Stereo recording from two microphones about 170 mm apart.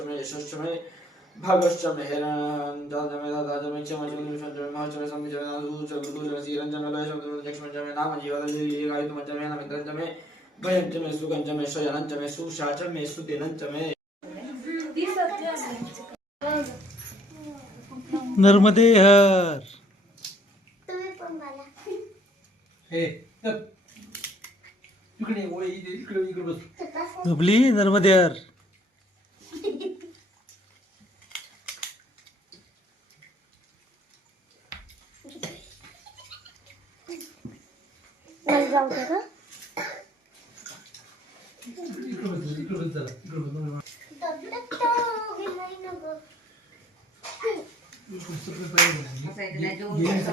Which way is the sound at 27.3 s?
35° left (ahead or behind).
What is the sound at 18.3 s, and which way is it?
Speech, 45° left (ahead or behind).